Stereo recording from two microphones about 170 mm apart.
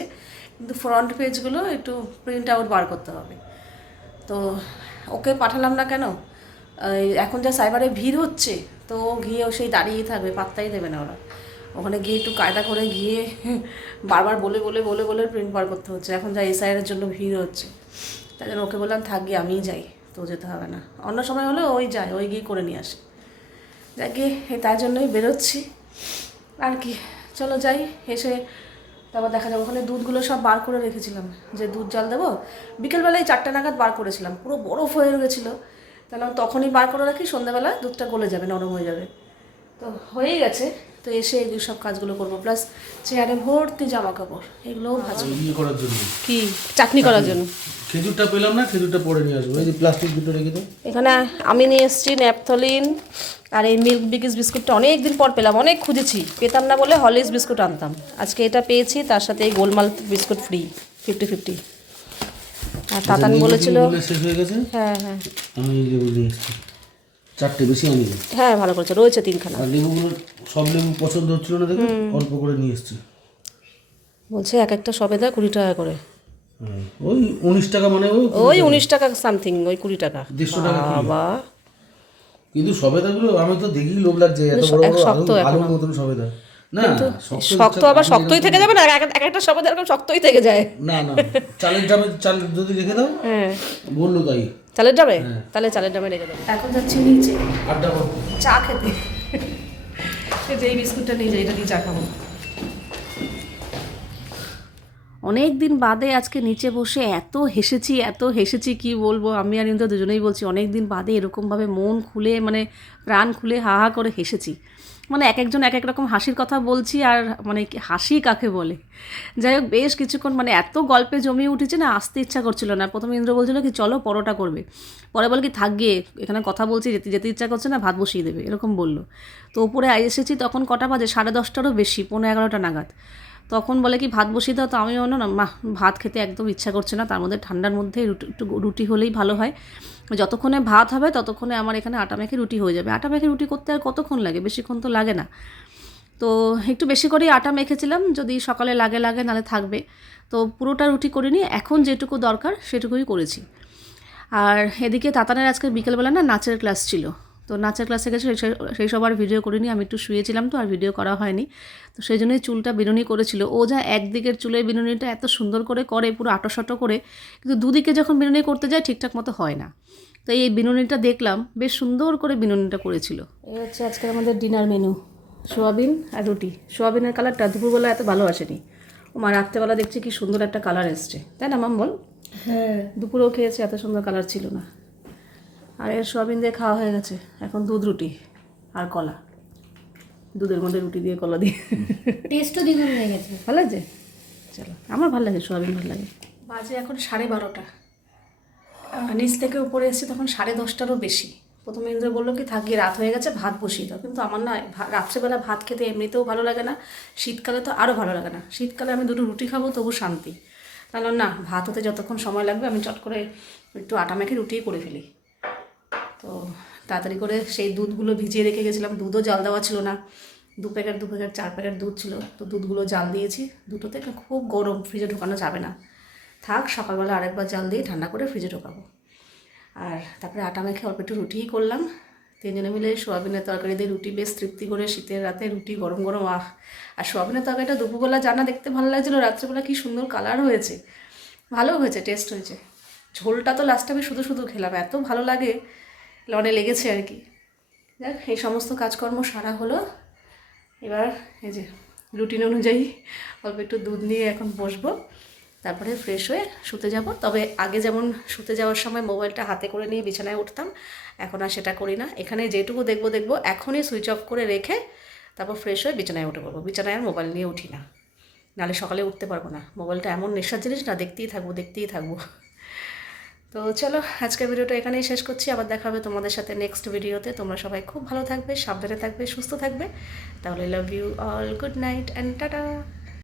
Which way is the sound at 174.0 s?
45° left (ahead or behind).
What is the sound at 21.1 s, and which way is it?
A woman's voice, 5° left (ahead or behind).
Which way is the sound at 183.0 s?
5° left (ahead or behind).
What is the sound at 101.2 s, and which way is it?
A woman's voice, 10° left (ahead or behind).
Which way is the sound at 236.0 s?
5° left (ahead or behind).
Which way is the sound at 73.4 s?
5° right (ahead or behind).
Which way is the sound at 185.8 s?
Centre (ahead or behind).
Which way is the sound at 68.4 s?
Centre (ahead or behind).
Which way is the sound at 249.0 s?
20° left (ahead or behind).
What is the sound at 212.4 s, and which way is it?
Speech, centre (ahead or behind).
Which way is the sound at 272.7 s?
Centre (ahead or behind).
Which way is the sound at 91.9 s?
25° left (ahead or behind).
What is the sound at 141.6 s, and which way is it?
A woman's voice, 5° left (ahead or behind).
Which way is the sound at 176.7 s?
15° right (ahead or behind).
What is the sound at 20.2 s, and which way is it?
Speech, 20° left (ahead or behind).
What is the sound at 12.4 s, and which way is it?
A woman's voice, 5° left (ahead or behind).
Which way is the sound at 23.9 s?
5° left (ahead or behind).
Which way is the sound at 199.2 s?
5° left (ahead or behind).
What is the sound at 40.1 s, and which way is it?
A woman's voice, 10° left (ahead or behind).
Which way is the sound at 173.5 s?
20° left (ahead or behind).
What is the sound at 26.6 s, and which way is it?
Speech, centre (ahead or behind).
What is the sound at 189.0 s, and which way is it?
Speech, 10° left (ahead or behind).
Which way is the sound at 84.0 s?
20° left (ahead or behind).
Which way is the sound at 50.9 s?
5° right (ahead or behind).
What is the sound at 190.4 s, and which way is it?
Speech, 5° left (ahead or behind).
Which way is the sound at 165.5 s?
5° left (ahead or behind).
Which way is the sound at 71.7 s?
Centre (ahead or behind).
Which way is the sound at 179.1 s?
Centre (ahead or behind).